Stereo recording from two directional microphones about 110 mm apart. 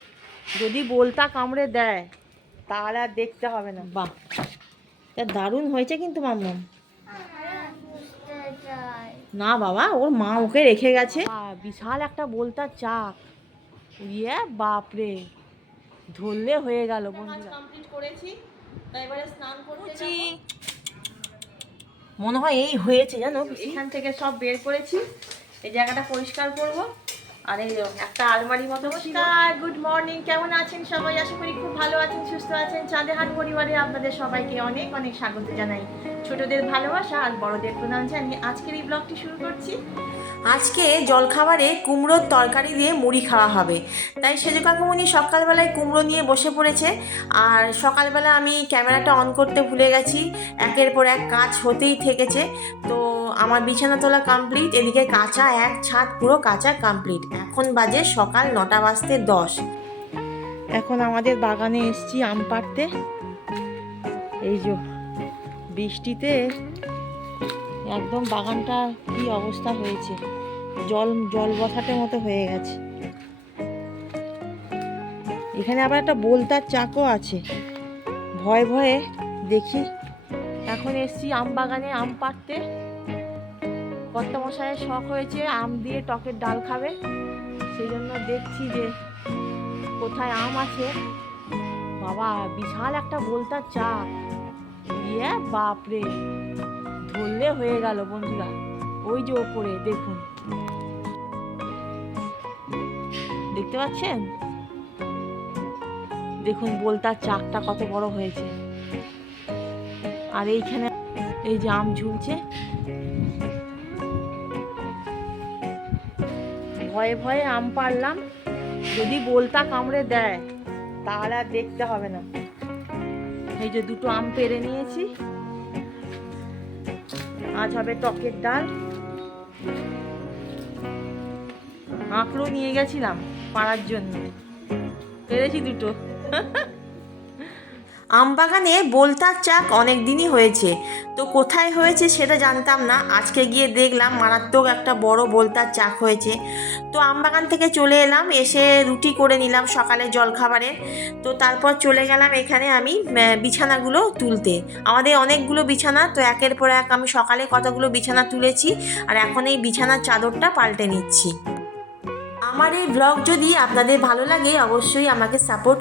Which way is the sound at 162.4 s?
35° left (ahead or behind).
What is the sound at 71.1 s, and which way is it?
Speech, 20° left (ahead or behind).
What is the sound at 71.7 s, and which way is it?
Speech, 10° left (ahead or behind).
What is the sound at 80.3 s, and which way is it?
Music, centre (ahead or behind).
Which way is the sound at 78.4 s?
30° left (ahead or behind).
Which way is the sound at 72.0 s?
25° left (ahead or behind).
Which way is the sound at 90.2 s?
Centre (ahead or behind).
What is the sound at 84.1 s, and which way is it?
Speech, centre (ahead or behind).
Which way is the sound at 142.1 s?
30° left (ahead or behind).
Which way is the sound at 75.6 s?
20° left (ahead or behind).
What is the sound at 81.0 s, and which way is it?
Speech, 5° left (ahead or behind).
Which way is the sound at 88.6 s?
Centre (ahead or behind).